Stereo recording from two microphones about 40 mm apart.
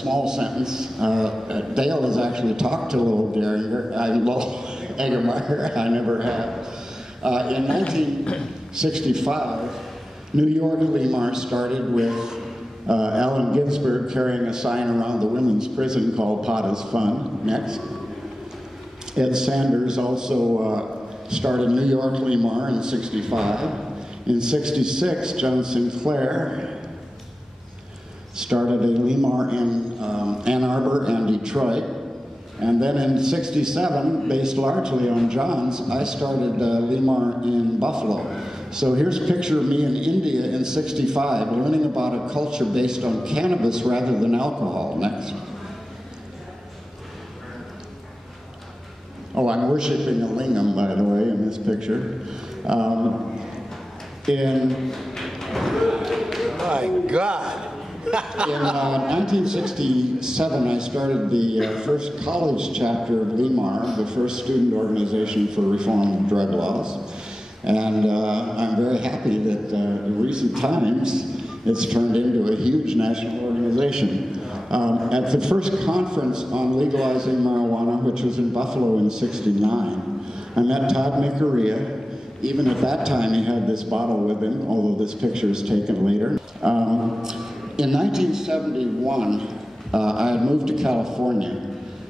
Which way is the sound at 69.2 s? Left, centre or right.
Centre.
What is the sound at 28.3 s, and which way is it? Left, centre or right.
A man's voice, centre.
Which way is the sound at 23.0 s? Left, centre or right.
Centre.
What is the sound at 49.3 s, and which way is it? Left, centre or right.
A man's voice, centre.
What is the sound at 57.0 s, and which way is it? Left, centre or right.
A man's voice, right.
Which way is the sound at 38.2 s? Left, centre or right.
Centre.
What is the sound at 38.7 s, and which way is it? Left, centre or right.
A man's voice, centre.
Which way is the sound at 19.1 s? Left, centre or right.
Centre.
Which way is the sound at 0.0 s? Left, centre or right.
Centre.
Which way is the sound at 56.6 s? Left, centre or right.
Right.